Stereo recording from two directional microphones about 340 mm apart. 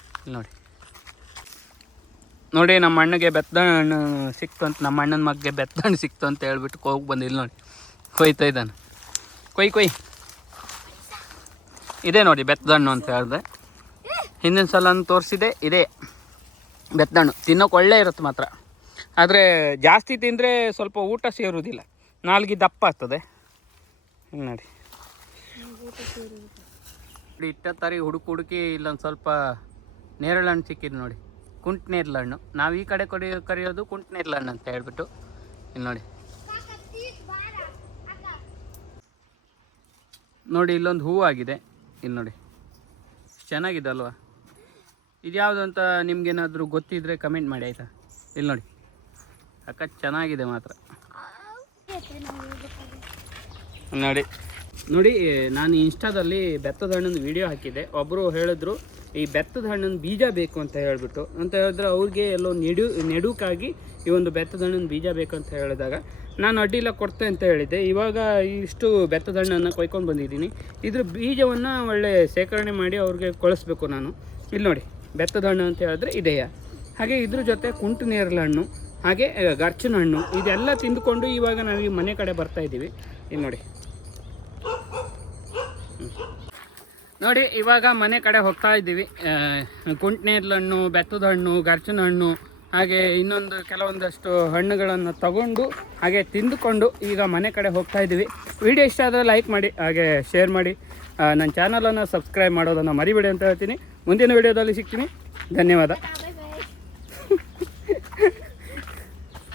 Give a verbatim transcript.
ನೋಡಿ ನೋಡಿ ನಮ್ಮ ಅಣ್ಣಗೆ ಬೆತ್ತದ ಹಣ್ಣು ಸಿಕ್ತು ಅಂತ, ನಮ್ಮ ಅಣ್ಣನ ಮಗ್ಗೆ ಬೆತ್ತದ ಹಣ್ಣು ಸಿಕ್ತು ಅಂತ ಹೇಳ್ಬಿಟ್ಟು ಹೋಗಿ ಬಂದಿಲ್ಲ ನೋಡಿ, ಕೊಯ್ತಾ ಇದ್ದಾನೆ. ಕೊಯ್ ಕೊಯ್ ಇದೇ ನೋಡಿ ಬೆತ್ತದ ಹಣ್ಣು ಅಂತ ಹೇಳಿದೆ. ಹಿಂದಿನ ಸಲ ತೋರಿಸಿದೆ ಇದೇ ಬೆತ್ತದ ಹಣ್ಣು. ತಿನ್ನೋಕೆ ಒಳ್ಳೆ ಇರುತ್ತೆ ಮಾತ್ರ, ಆದರೆ ಜಾಸ್ತಿ ತಿಂದರೆ ಸ್ವಲ್ಪ ಊಟ ಸೇರುವುದಿಲ್ಲ, ನಾಲ್ಗೆ ದಪ್ಪ ಆಗ್ತದೆ ನೋಡಿ. ಇಟ್ಟ ತಾರಿ ಹುಡುಕಿ ಹುಡುಕಿ ಇಲ್ಲೊಂದು ಸ್ವಲ್ಪ ನೇರಳೆ ಹಣ್ಣು ಸಿಕ್ಕಿದ್ದು ನೋಡಿ, ಕುಂಟು ನೇರಳೆ ಹಣ್ಣು. ನಾವು ಈ ಕಡೆ ಕೊಡಿ ಕರೆಯೋದು ಕುಂಟು ನೇರಳೆ ಹಣ್ಣು ಅಂತ ಹೇಳ್ಬಿಟ್ಟು. ಇಲ್ಲಿ ನೋಡಿ ನೋಡಿ ಇಲ್ಲೊಂದು ಹೂವು ಆಗಿದೆ, ಇಲ್ಲಿ ನೋಡಿ ಚೆನ್ನಾಗಿದೆ ಅಲ್ವಾ. ಇದು ಯಾವುದು ಅಂತ ನಿಮ್ಗೇನಾದರೂ ಗೊತ್ತಿದ್ರೆ ಕಮೆಂಟ್ ಮಾಡಿ ಆಯಿತಾ. ಇಲ್ಲಿ ನೋಡಿ ಅಕ್ಕ ಚೆನ್ನಾಗಿದೆ ಮಾತ್ರ ನೋಡಿ. ನೋಡಿ ನಾನು ಇನ್ಸ್ಟಾದಲ್ಲಿ ಬೆತ್ತದ ಹಣ್ಣಿನ ವಿಡಿಯೋ ಹಾಕಿದ್ದೆ. ಒಬ್ಬರು ಹೇಳಿದ್ರು ಈ ಬೆತ್ತದ ಹಣ್ಣಿನ ಬೀಜ ಬೇಕು ಅಂತ ಹೇಳಿಬಿಟ್ಟು ಅಂತ ಹೇಳಿದ್ರೆ ಅವ್ರಿಗೆ ಎಲ್ಲೋ ನೆಡು ನೆಡುಕಾಗಿ ಈ ಒಂದು ಬೆತ್ತದ ಹಣ್ಣಿನ ಬೀಜ ಬೇಕು ಅಂತ ಹೇಳಿದಾಗ ನಾನು ಅಡ್ಡಿಲ್ಲ ಕೊಡ್ತೆ ಅಂತ ಹೇಳಿದ್ದೆ. ಇವಾಗ ಇಷ್ಟು ಬೆತ್ತದ ಹಣ್ಣನ್ನು ಕೊಯ್ಕೊಂಡು ಬಂದಿದ್ದೀನಿ. ಇದ್ರ ಬೀಜವನ್ನು ಒಳ್ಳೆ ಶೇಖರಣೆ ಮಾಡಿ ಅವ್ರಿಗೆ ಕಳಿಸ್ಬೇಕು ನಾನು. ಇಲ್ಲಿ ನೋಡಿ ಬೆತ್ತದ ಹಣ್ಣು ಅಂತ ಹೇಳಿದ್ರೆ ಇದೆಯಾ, ಹಾಗೆ ಇದ್ರ ಜೊತೆ ಕುಂಟು ನೇರಳೆ ಹಣ್ಣು, ಹಾಗೆ ಗರ್ಚನ ಹಣ್ಣು, ಇದೆಲ್ಲ ತಿಂದುಕೊಂಡು ಇವಾಗ ನಾವು ಈ ಮನೆ ಕಡೆ ಬರ್ತಾ ಇದ್ದೀವಿ. ಇಲ್ಲಿ ನೋಡಿ ನೋಡಿ ಇವಾಗ ಮನೆ ಕಡೆ ಹೋಗ್ತಾ ಇದ್ದೀವಿ. ಕುಂಟು ನೇರಳೆ ಹಣ್ಣು, ಬೆತ್ತದ ಹಣ್ಣು, ಗರ್ಚನ ಹಣ್ಣು, ಹಾಗೆ ಇನ್ನೊಂದು ಕೆಲವೊಂದಷ್ಟು ಹಣ್ಣುಗಳನ್ನು ತಗೊಂಡು ಹಾಗೆ ತಿಂದುಕೊಂಡು ಈಗ ಮನೆ ಕಡೆ ಹೋಗ್ತಾ ಇದ್ದೀವಿ. ವಿಡಿಯೋ ಇಷ್ಟ ಆದರೆ ಲೈಕ್ ಮಾಡಿ, ಹಾಗೆ ಶೇರ್ ಮಾಡಿ, ನನ್ನ ಚಾನಲನ್ನು ಸಬ್ಸ್ಕ್ರೈಬ್ ಮಾಡೋದನ್ನು ಮರಿಬೇಡಿ ಅಂತ ಹೇಳ್ತೀನಿ. ಮುಂದಿನ ವಿಡಿಯೋದಲ್ಲಿ ಸಿಗ್ತೀನಿ. ಧನ್ಯವಾದ.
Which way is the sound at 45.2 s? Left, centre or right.
Centre.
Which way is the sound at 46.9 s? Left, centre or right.
Centre.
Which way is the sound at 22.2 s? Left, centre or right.
Centre.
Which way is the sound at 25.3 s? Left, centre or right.
Centre.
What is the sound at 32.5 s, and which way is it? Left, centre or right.
Speech, centre.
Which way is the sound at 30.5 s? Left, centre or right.
Centre.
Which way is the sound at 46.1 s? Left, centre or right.
Right.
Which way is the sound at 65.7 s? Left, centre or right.
Centre.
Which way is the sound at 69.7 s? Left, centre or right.
Centre.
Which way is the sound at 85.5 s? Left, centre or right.
Centre.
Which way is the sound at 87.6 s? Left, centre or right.
Centre.